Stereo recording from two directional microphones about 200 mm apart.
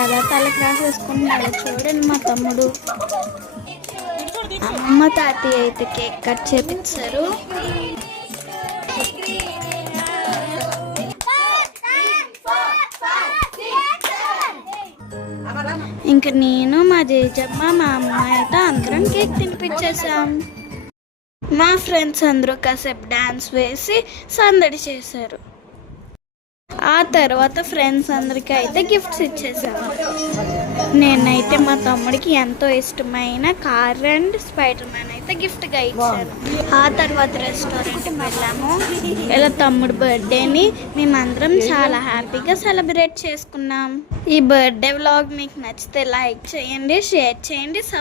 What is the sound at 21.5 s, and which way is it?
A woman's voice, 55° left (ahead or behind).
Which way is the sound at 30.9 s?
50° left (ahead or behind).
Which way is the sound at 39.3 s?
55° left (ahead or behind).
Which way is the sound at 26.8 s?
55° left (ahead or behind).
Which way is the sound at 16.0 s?
60° left (ahead or behind).